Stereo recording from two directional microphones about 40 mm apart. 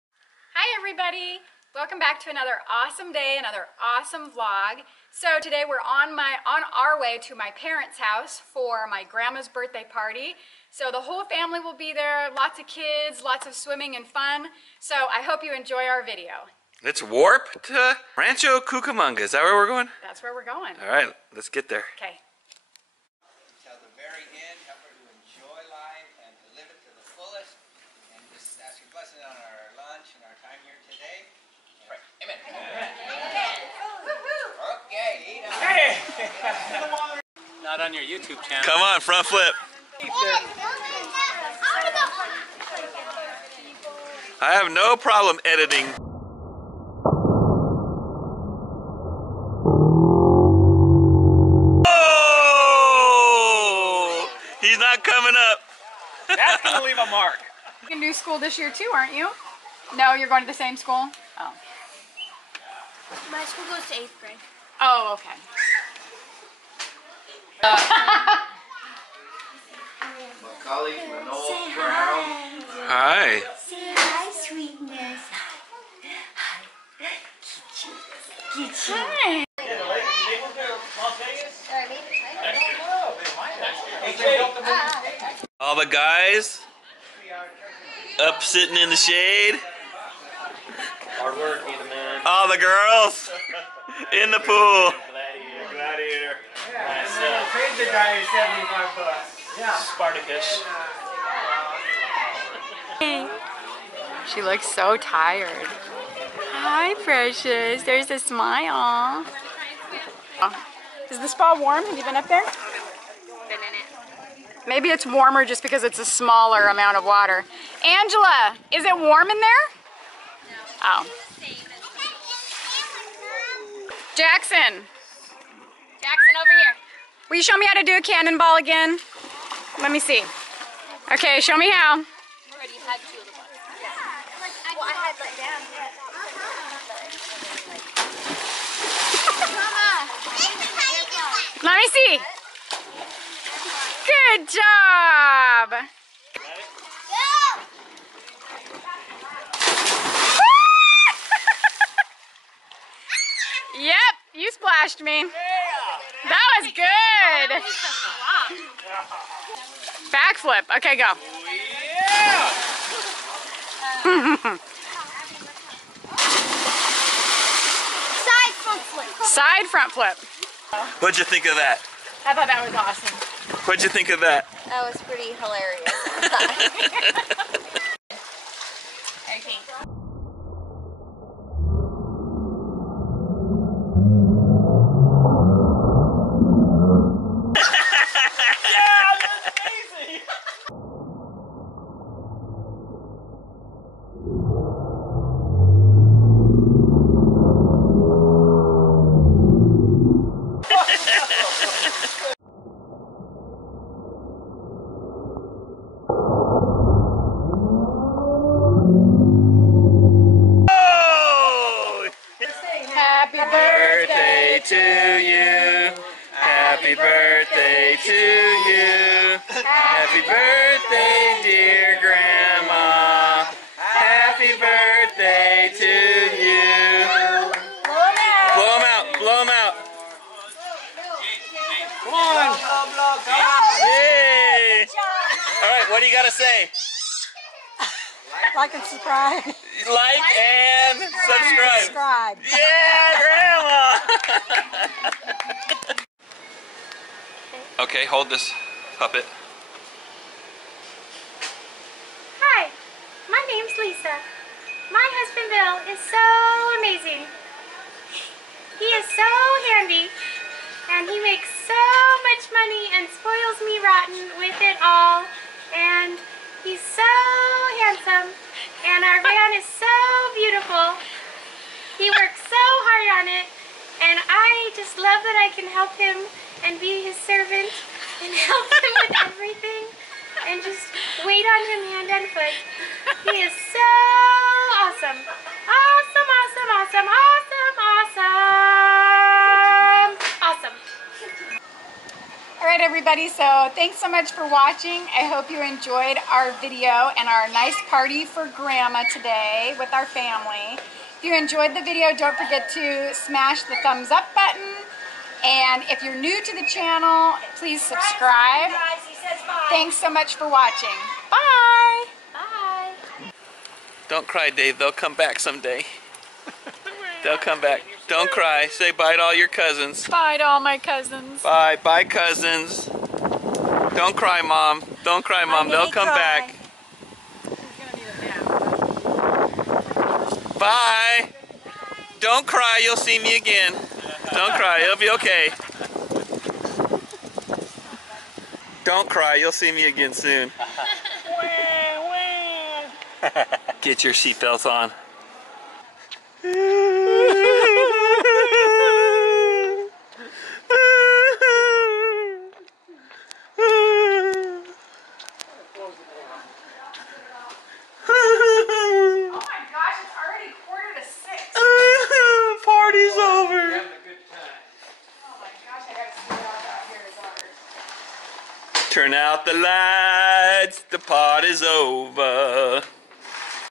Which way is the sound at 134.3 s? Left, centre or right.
Left.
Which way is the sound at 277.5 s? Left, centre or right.
Centre.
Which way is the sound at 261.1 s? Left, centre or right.
Right.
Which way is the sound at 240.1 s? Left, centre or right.
Left.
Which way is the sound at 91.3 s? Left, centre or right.
Centre.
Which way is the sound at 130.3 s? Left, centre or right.
Left.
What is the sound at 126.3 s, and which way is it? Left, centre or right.
Speech, left.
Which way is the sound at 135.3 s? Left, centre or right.
Centre.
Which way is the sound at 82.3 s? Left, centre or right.
Left.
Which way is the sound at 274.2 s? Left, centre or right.
Right.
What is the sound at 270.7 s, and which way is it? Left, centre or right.
Speech, right.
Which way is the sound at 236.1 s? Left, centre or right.
Left.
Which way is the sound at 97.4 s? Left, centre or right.
Centre.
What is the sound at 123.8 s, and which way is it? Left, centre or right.
Speech, centre.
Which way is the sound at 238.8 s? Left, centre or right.
Left.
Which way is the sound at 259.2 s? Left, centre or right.
Right.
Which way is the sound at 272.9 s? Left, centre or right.
Right.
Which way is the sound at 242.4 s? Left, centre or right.
Left.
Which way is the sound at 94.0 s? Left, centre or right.
Centre.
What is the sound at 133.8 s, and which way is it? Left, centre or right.
Splash, left.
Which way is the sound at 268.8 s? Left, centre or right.
Right.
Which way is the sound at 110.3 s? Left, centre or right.
Centre.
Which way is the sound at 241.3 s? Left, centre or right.
Left.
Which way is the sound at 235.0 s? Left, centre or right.
Left.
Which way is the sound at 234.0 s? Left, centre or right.
Left.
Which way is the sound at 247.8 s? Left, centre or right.
Centre.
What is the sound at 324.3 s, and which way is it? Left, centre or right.
Speech, centre.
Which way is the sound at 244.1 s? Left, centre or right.
Left.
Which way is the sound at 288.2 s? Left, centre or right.
Right.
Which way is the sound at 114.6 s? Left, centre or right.
Centre.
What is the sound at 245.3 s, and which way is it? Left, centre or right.
Speech, left.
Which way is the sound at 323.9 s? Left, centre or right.
Centre.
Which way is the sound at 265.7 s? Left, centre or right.
Right.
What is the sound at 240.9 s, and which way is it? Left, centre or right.
Speech, left.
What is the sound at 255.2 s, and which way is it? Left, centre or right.
Female singing, centre.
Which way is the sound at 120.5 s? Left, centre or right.
Centre.